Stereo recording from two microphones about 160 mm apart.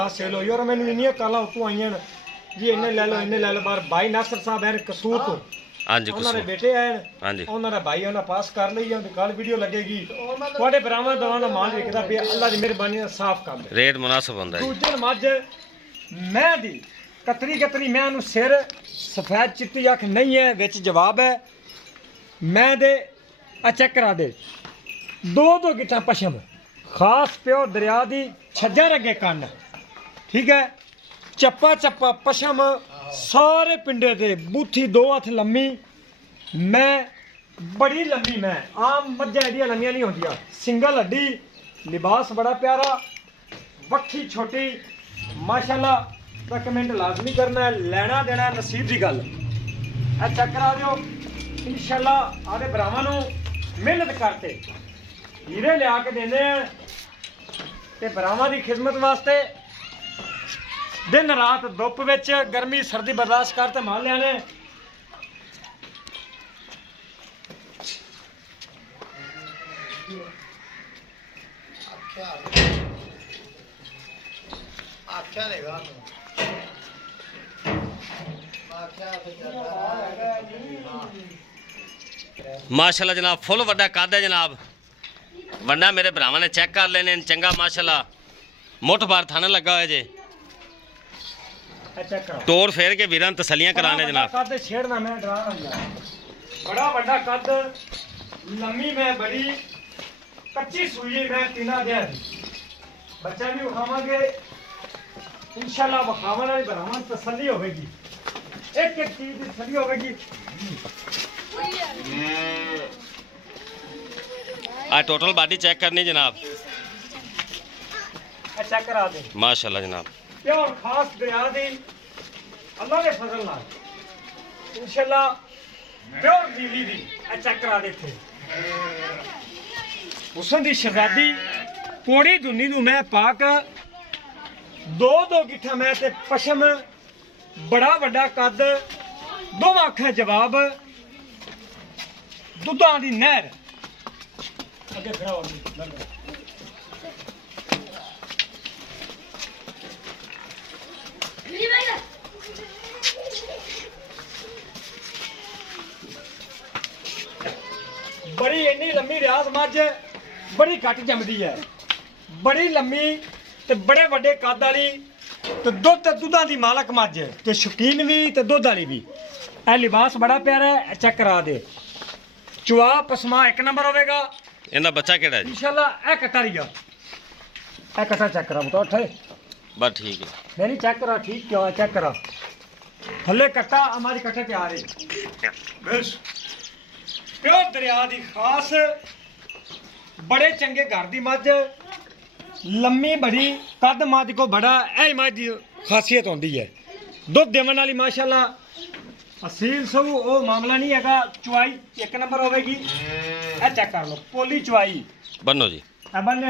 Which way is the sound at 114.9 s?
Centre (ahead or behind).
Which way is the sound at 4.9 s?
Centre (ahead or behind).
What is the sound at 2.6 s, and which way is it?
A man's voice, 25° right (ahead or behind).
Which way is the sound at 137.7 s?
60° right (ahead or behind).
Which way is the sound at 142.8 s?
75° right (ahead or behind).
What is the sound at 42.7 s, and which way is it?
Speech, 10° right (ahead or behind).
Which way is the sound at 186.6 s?
75° right (ahead or behind).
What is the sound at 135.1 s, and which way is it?
A man's voice, 45° right (ahead or behind).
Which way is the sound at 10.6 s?
25° right (ahead or behind).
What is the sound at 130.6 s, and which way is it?
Speech, 60° right (ahead or behind).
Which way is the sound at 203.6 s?
40° right (ahead or behind).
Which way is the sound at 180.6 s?
20° right (ahead or behind).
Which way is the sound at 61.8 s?
15° right (ahead or behind).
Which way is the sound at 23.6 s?
40° left (ahead or behind).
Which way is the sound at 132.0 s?
90° right.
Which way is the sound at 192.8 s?
55° right (ahead or behind).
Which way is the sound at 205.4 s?
5° right (ahead or behind).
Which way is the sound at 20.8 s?
25° left (ahead or behind).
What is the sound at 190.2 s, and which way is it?
Speech, 85° right.